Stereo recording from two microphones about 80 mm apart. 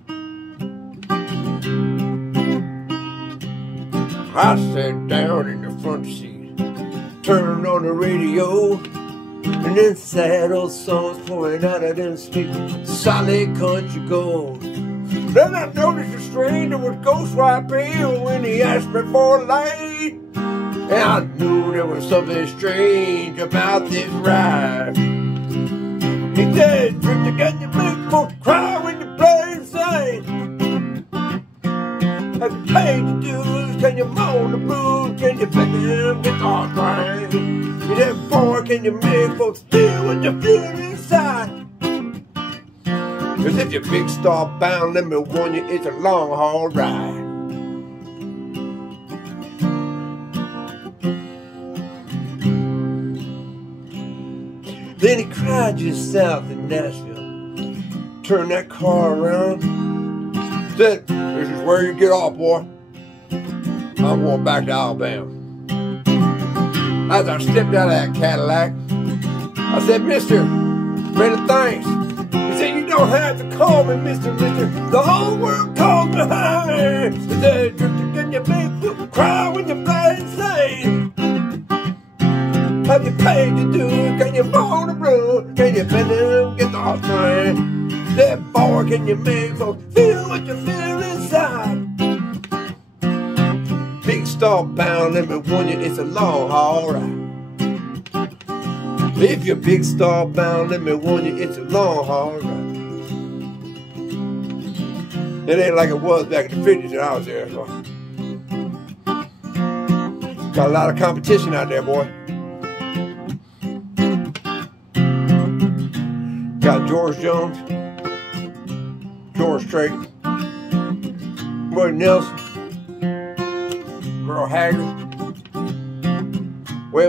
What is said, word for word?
I sat down in the front seat, turned on the radio, and then sad old songs pouring out of them speakers, solid country gold. Then I noticed a stranger with ghost white pale when he asked me for a light. And I knew there was something strange about this ride. He said, "Drifter, got your make for cry when you play inside. I paid the dues, can you moan the blues, can you play them guitars right? He said, boy, can you make folks feel what you feel inside? Cause if you're big star bound, let me warn you, it's a long haul ride." Then he cried just south in Nashville, turned that car around, said, "This is where you get off, boy. I'm going back to Alabama." As I stepped out of that Cadillac, I said, "Mister, many thanks." He said, "You don't have to call me Mister, Mister. The whole world calls me Hines." He said, "Can you make people cry when you play insane? Have you paid your dues? Can you moan the blues? Can you bend them guitar strings? That boy, can you make folks feel what you feel inside? Big star bound, let me warn you, it's a long haul ride. If you're big star bound, let me warn you, it's a long haul ride. It ain't like it was back in the fifties when I was there, so. Got a lot of competition out there, boy. Got George Jones, George Strait, Buddy Nelson, Merle Haggard.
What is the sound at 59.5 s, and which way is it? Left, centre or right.
Music, right.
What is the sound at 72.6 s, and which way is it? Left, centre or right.
Music, centre.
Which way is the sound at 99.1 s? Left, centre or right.
Centre.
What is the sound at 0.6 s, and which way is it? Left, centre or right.
Music, right.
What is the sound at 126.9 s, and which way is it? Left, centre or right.
Music, centre.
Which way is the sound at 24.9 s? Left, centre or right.
Right.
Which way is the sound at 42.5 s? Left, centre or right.
Right.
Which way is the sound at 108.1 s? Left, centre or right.
Right.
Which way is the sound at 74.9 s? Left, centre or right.
Centre.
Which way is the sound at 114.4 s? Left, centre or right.
Right.